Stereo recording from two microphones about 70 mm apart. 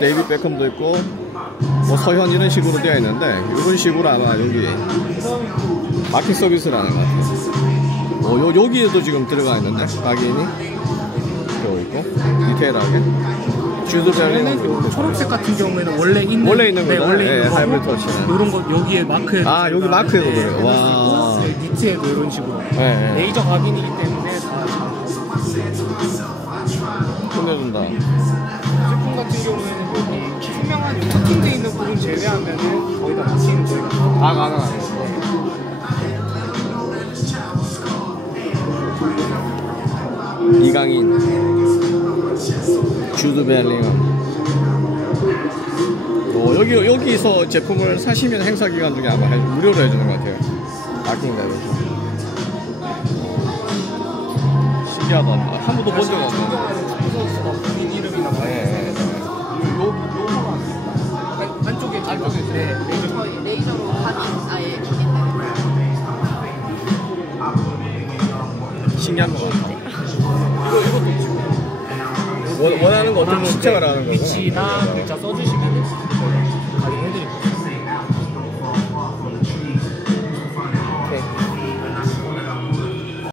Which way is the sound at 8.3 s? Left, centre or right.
Left.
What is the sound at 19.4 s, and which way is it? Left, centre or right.
Speech, left.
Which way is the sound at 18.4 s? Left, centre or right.
Right.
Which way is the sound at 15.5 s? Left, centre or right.
Right.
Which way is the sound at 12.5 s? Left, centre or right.
Left.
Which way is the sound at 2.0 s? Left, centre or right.
Left.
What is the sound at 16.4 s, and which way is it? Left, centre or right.
Speech, left.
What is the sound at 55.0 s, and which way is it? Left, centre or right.
Speech, left.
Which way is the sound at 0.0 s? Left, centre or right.
Left.